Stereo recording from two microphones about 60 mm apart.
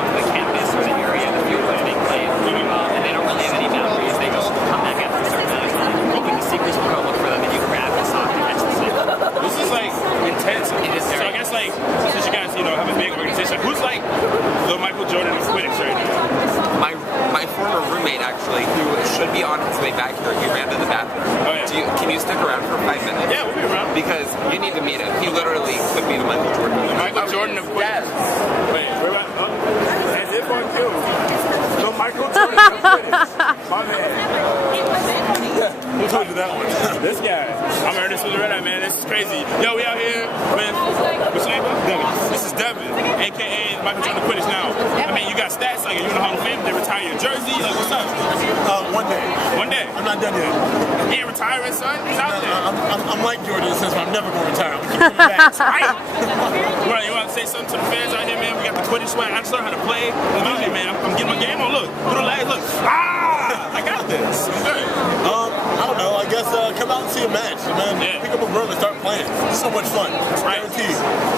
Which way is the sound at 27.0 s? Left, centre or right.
Centre.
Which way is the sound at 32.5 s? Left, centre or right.
Centre.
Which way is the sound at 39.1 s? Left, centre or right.
Centre.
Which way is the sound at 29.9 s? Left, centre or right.
Left.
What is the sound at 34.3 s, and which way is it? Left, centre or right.
Speech, left.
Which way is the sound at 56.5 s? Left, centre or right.
Centre.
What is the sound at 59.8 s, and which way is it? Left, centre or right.
Speech, centre.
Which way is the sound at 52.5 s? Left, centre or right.
Centre.